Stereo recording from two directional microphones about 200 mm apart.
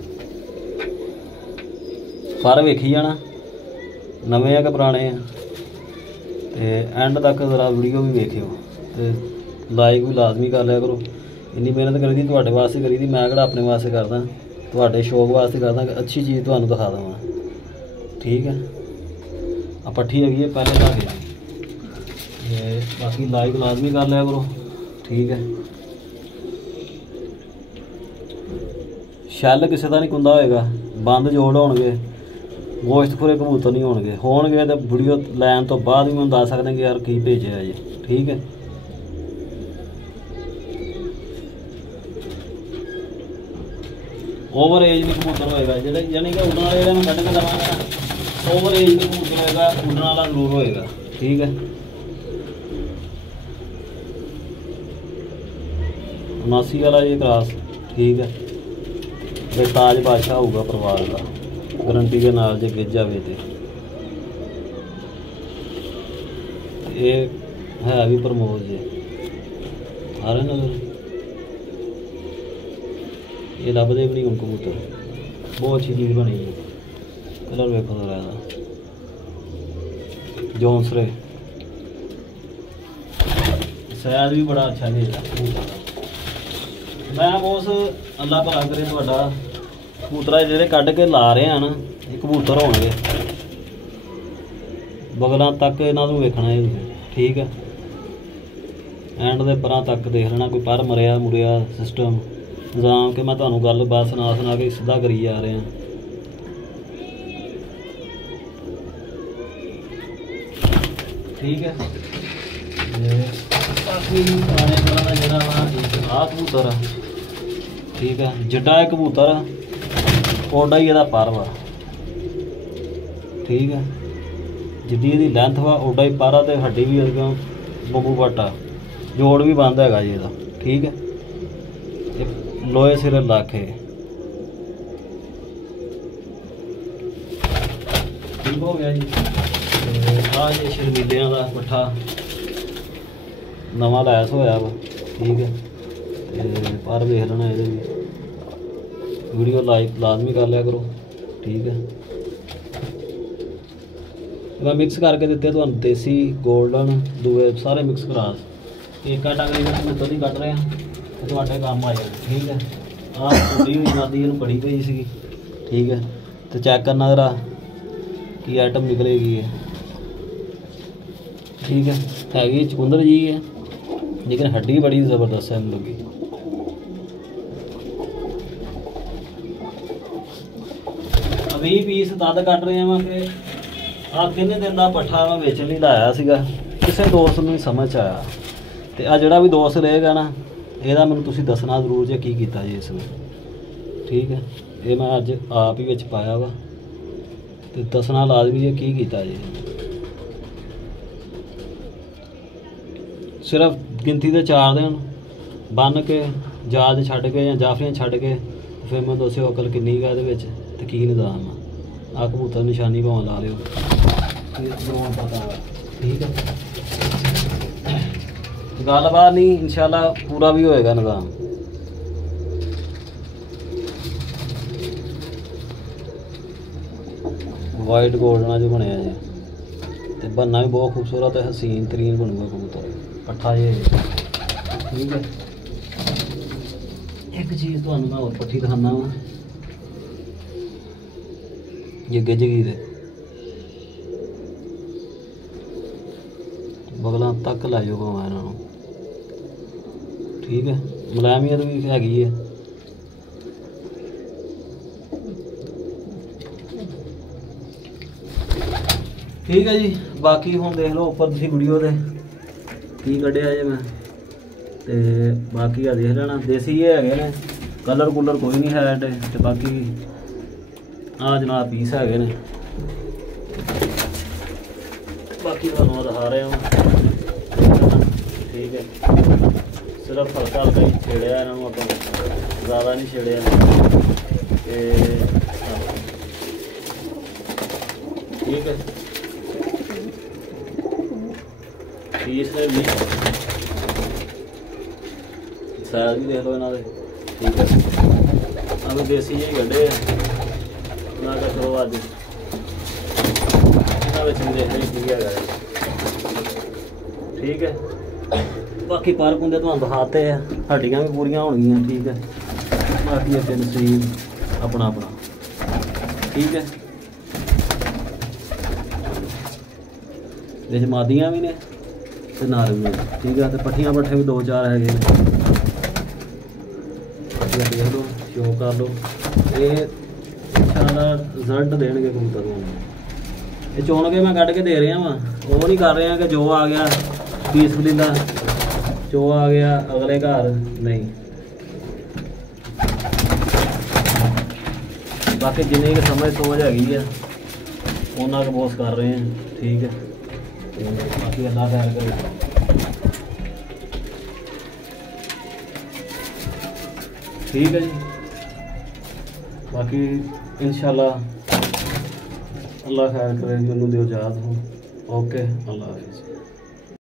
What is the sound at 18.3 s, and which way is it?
A man's voice, 25° left (ahead or behind).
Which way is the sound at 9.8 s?
30° left (ahead or behind).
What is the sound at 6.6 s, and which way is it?
A man's voice, 20° left (ahead or behind).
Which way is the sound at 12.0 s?
25° left (ahead or behind).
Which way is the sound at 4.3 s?
20° left (ahead or behind).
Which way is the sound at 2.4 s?
20° left (ahead or behind).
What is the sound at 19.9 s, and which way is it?
A man's voice, 30° left (ahead or behind).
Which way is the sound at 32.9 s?
25° left (ahead or behind).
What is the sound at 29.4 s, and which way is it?
A man's voice, 25° left (ahead or behind).